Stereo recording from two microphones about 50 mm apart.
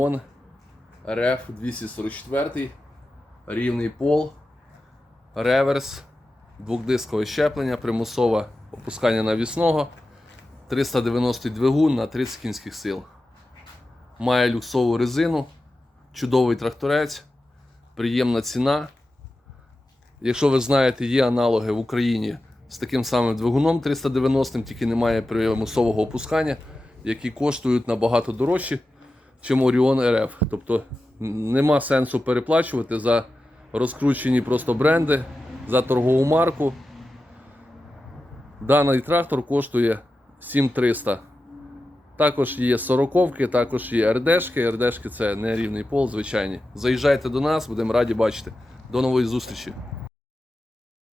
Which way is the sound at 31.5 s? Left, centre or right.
Right.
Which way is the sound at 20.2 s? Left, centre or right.
Centre.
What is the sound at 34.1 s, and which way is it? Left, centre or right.
A man's voice, right.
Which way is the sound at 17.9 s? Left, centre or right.
Centre.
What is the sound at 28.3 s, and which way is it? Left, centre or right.
Speech, right.